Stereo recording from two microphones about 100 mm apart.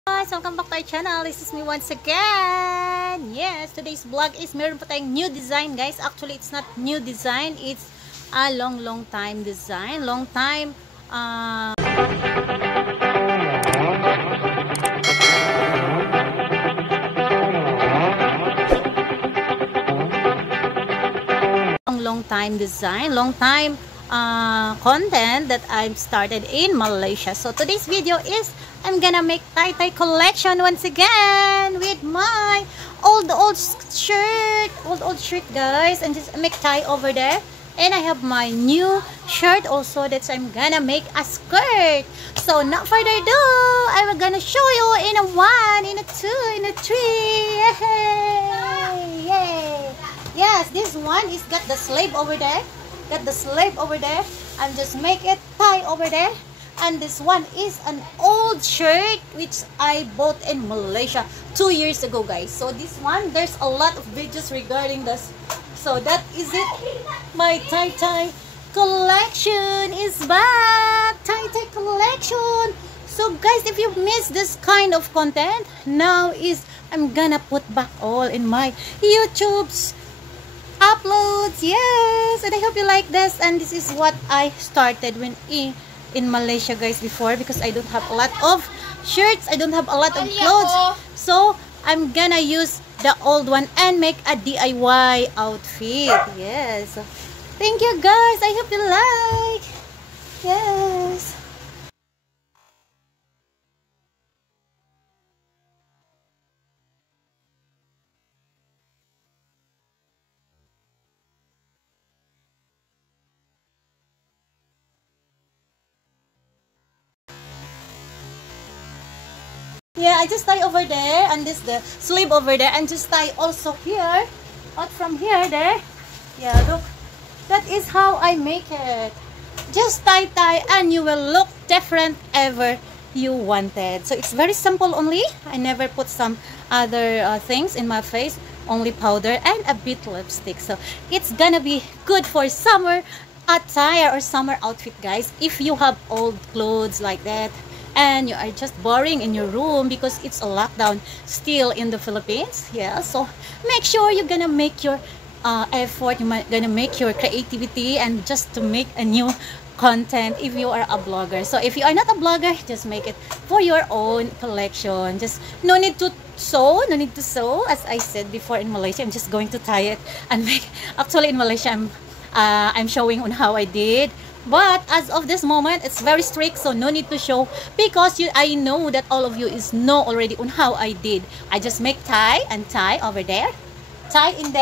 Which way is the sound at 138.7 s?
5° right (ahead or behind).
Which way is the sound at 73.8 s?
5° right (ahead or behind).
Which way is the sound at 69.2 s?
25° right (ahead or behind).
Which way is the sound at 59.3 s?
30° right (ahead or behind).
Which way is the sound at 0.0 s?
Centre (ahead or behind).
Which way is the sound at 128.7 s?
40° right (ahead or behind).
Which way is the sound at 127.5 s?
20° right (ahead or behind).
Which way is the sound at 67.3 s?
60° right (ahead or behind).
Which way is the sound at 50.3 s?
30° right (ahead or behind).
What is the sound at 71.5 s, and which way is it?
Child singing, 30° right (ahead or behind).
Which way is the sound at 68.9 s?
40° right (ahead or behind).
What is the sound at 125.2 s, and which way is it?
Speech, 10° right (ahead or behind).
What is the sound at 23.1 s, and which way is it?
Speech, centre (ahead or behind).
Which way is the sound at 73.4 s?
20° right (ahead or behind).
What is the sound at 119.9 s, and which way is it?
Speech, 35° right (ahead or behind).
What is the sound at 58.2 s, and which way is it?
Child singing, 30° right (ahead or behind).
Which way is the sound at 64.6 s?
40° right (ahead or behind).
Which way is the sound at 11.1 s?
Centre (ahead or behind).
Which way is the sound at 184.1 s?
40° right (ahead or behind).